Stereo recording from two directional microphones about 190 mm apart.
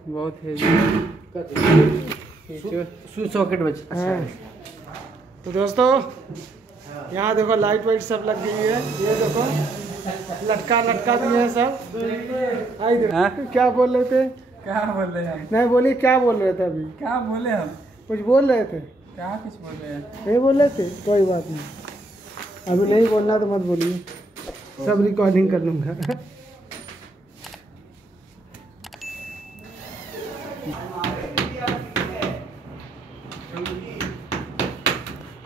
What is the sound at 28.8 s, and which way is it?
Vehicle, centre (ahead or behind).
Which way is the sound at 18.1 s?
10° left (ahead or behind).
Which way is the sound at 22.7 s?
25° left (ahead or behind).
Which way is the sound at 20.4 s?
25° left (ahead or behind).